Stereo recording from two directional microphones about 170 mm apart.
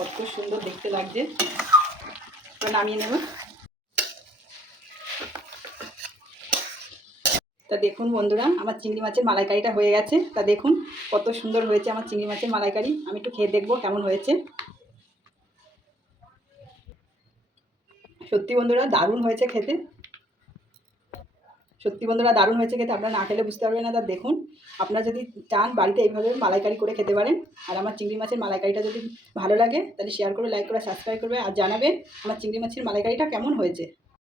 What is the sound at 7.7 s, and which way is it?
Speech, 40° right (ahead or behind).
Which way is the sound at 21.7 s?
35° right (ahead or behind).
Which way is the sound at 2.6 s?
15° right (ahead or behind).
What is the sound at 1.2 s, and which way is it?
Speech, 40° right (ahead or behind).